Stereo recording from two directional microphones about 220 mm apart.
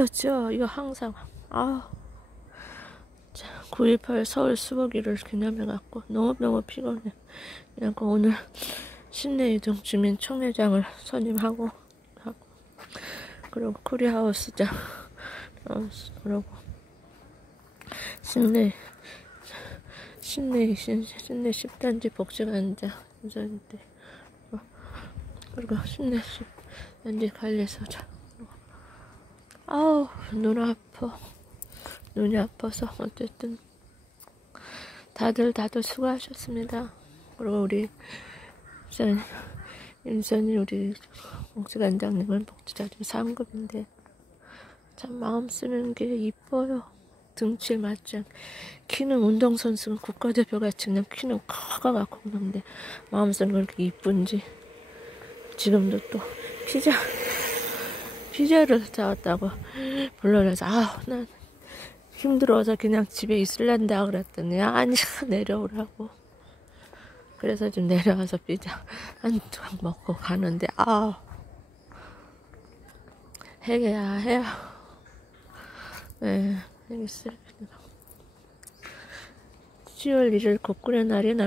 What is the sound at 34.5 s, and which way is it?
Speech, 5° left (ahead or behind).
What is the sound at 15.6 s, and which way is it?
Speech, 5° right (ahead or behind).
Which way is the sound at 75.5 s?
Centre (ahead or behind).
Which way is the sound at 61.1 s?
5° left (ahead or behind).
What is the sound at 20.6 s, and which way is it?
Speech, 5° right (ahead or behind).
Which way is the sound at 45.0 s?
5° right (ahead or behind).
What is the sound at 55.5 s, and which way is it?
Speech, centre (ahead or behind).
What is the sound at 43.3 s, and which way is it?
Speech, 10° left (ahead or behind).